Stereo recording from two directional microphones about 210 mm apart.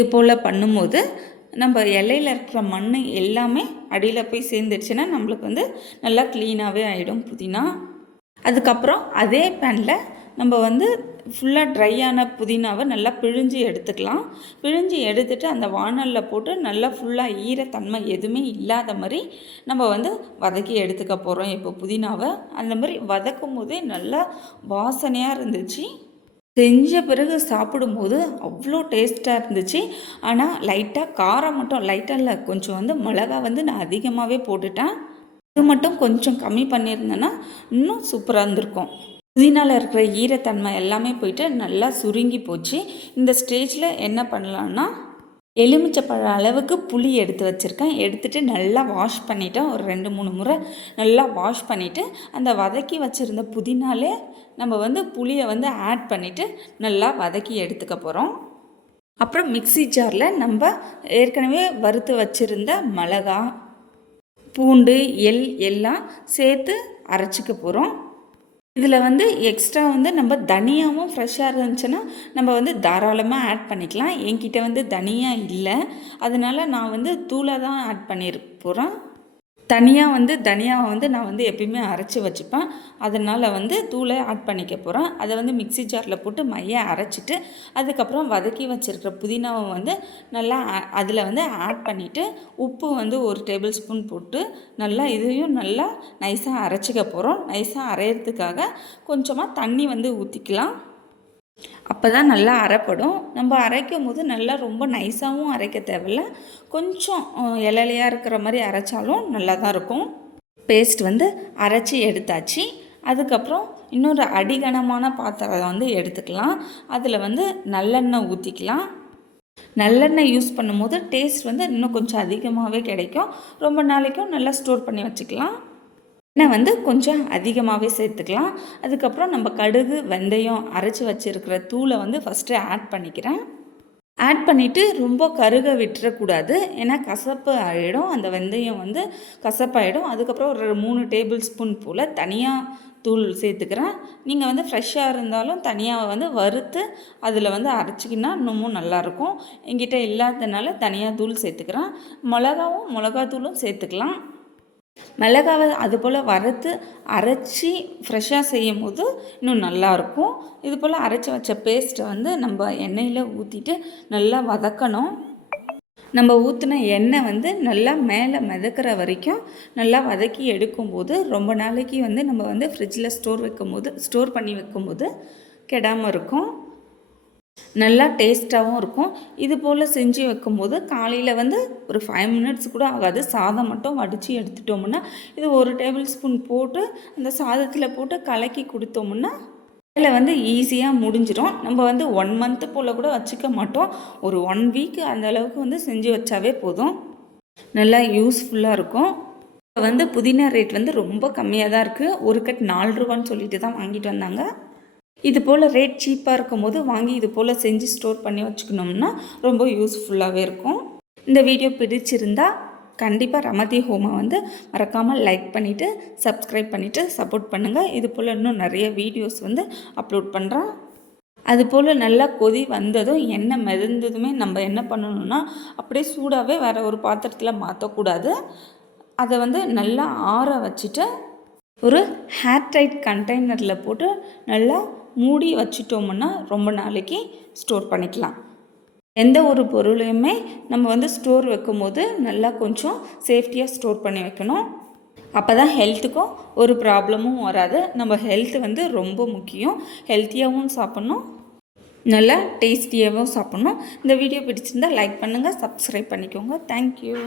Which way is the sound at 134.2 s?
35° left (ahead or behind).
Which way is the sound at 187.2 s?
35° left (ahead or behind).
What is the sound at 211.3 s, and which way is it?
A woman's voice, 35° left (ahead or behind).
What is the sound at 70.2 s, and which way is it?
A woman's voice, 30° left (ahead or behind).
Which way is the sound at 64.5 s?
40° left (ahead or behind).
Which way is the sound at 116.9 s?
30° left (ahead or behind).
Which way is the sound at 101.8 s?
45° left (ahead or behind).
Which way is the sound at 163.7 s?
20° left (ahead or behind).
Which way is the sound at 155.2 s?
35° left (ahead or behind).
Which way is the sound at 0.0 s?
40° left (ahead or behind).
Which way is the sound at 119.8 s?
35° left (ahead or behind).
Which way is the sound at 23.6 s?
25° left (ahead or behind).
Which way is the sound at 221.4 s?
35° left (ahead or behind).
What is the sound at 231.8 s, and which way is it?
A woman's voice, 40° left (ahead or behind).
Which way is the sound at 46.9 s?
20° left (ahead or behind).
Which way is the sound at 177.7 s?
35° left (ahead or behind).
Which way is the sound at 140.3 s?
30° left (ahead or behind).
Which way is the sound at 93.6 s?
25° left (ahead or behind).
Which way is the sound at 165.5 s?
5° left (ahead or behind).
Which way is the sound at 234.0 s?
35° left (ahead or behind).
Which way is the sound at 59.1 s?
40° left (ahead or behind).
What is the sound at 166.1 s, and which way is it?
A woman's voice, 40° left (ahead or behind).